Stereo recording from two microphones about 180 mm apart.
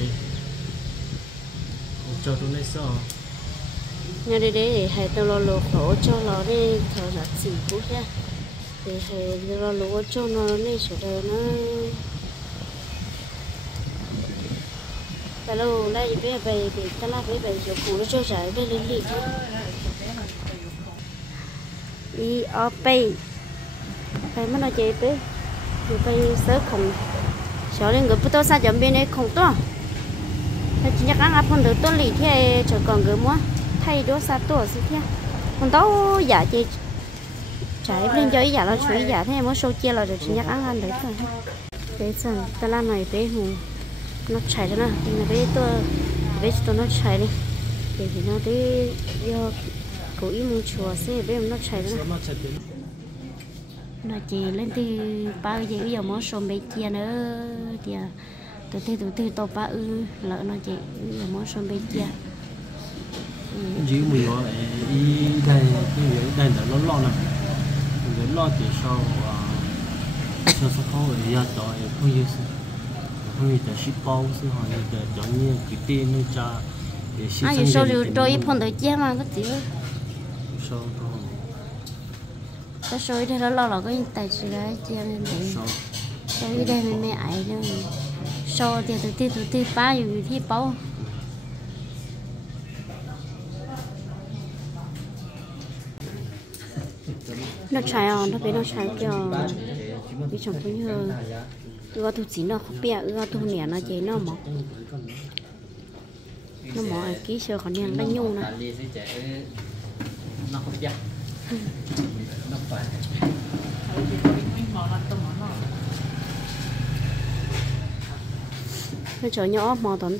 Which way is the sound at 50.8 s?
10° right (ahead or behind).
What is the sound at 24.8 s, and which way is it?
Speech, 25° right (ahead or behind).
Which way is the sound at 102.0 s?
15° right (ahead or behind).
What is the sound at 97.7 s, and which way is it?
A woman's voice, 15° right (ahead or behind).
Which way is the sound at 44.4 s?
10° right (ahead or behind).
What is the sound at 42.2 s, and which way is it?
A woman's voice, 10° right (ahead or behind).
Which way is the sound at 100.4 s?
10° right (ahead or behind).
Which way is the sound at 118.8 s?
15° right (ahead or behind).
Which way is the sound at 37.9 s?
20° right (ahead or behind).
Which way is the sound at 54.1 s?
10° right (ahead or behind).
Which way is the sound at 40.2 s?
15° right (ahead or behind).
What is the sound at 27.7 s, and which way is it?
Speech, 20° right (ahead or behind).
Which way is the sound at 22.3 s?
15° right (ahead or behind).